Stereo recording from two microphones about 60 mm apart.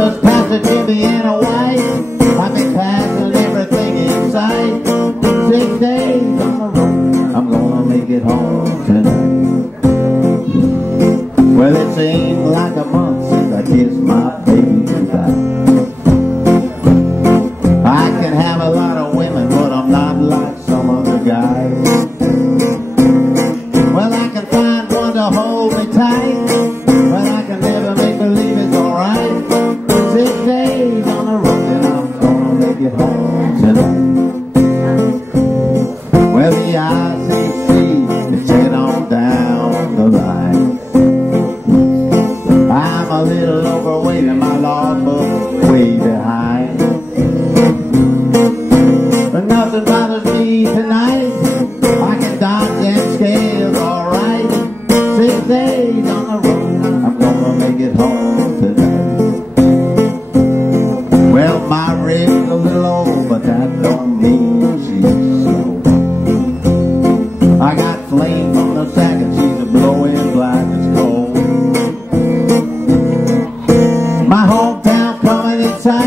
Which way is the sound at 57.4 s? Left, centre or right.
Left.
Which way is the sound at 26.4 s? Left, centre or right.
Right.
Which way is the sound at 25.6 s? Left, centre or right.
Left.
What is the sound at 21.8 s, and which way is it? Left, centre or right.
Music, right.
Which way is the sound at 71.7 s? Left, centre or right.
Right.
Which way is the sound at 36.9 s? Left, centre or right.
Right.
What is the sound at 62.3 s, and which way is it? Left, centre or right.
Music, right.